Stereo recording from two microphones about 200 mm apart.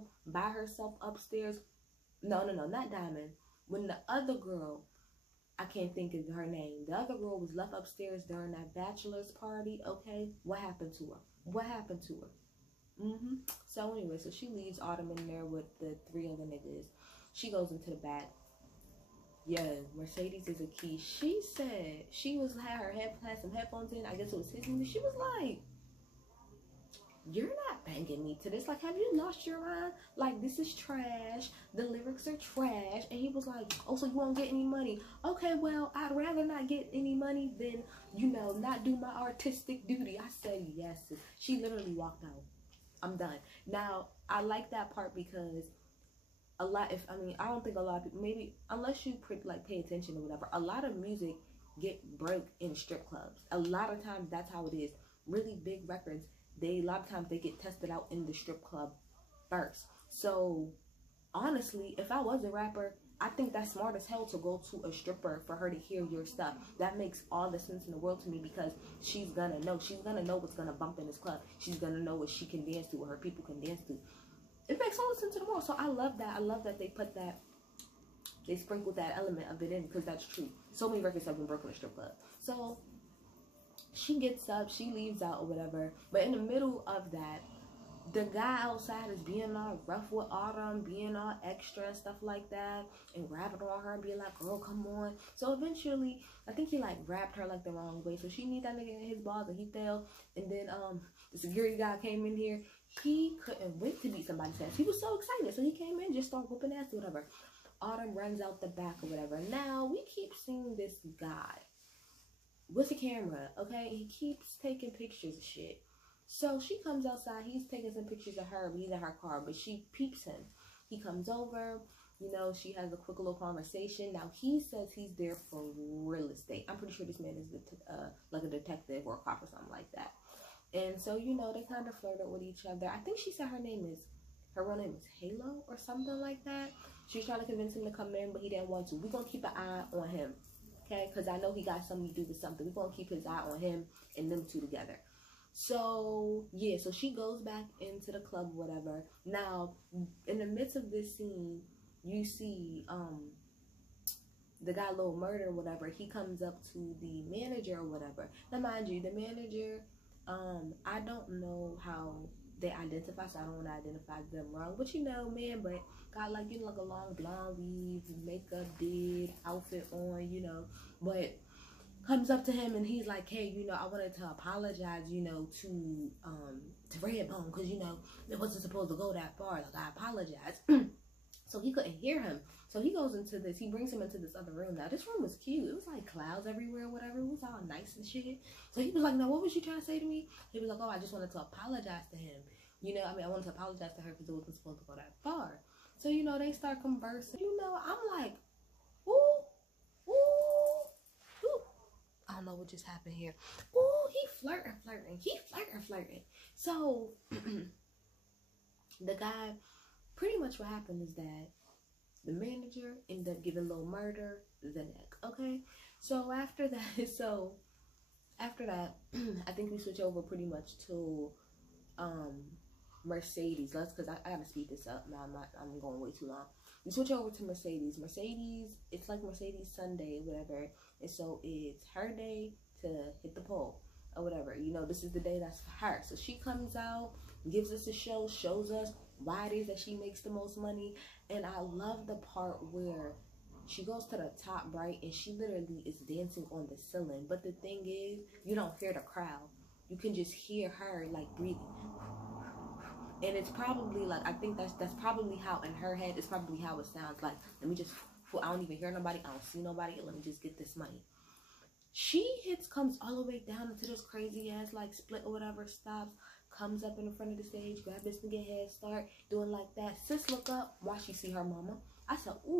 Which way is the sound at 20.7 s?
5° right (ahead or behind).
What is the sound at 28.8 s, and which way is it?
Speech, 10° right (ahead or behind).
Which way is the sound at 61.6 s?
10° right (ahead or behind).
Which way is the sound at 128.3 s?
10° right (ahead or behind).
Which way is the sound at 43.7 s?
20° right (ahead or behind).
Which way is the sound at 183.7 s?
5° right (ahead or behind).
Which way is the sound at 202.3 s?
Centre (ahead or behind).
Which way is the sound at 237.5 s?
5° right (ahead or behind).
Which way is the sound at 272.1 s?
10° right (ahead or behind).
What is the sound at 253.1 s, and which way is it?
Speech, 5° right (ahead or behind).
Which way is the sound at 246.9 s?
5° right (ahead or behind).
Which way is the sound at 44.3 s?
5° right (ahead or behind).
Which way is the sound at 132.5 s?
10° right (ahead or behind).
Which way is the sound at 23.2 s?
10° right (ahead or behind).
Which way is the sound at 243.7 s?
5° right (ahead or behind).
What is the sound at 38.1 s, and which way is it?
Speech, 10° right (ahead or behind).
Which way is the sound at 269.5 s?
10° right (ahead or behind).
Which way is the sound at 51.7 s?
5° right (ahead or behind).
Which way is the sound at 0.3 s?
10° right (ahead or behind).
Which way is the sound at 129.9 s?
10° right (ahead or behind).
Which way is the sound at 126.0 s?
10° right (ahead or behind).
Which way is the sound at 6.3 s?
10° right (ahead or behind).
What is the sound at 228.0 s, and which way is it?
Speech, 5° right (ahead or behind).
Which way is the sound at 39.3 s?
5° right (ahead or behind).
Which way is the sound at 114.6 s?
10° right (ahead or behind).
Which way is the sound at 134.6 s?
5° right (ahead or behind).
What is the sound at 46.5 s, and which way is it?
Speech, 5° right (ahead or behind).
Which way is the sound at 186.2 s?
5° right (ahead or behind).